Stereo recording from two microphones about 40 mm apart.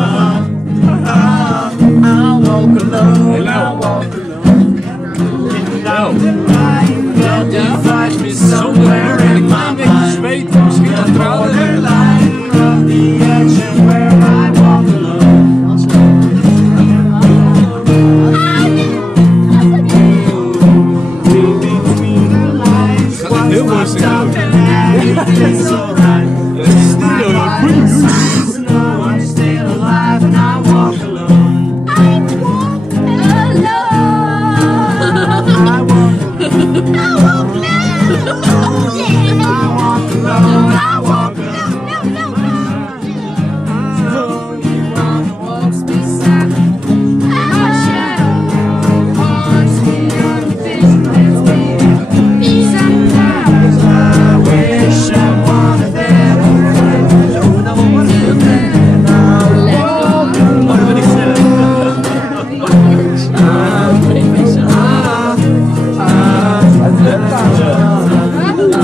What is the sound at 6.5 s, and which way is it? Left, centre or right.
Music, centre.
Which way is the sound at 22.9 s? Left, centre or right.
Centre.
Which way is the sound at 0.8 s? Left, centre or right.
Centre.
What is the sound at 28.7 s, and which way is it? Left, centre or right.
Music, centre.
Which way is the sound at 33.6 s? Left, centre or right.
Centre.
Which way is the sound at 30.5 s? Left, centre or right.
Centre.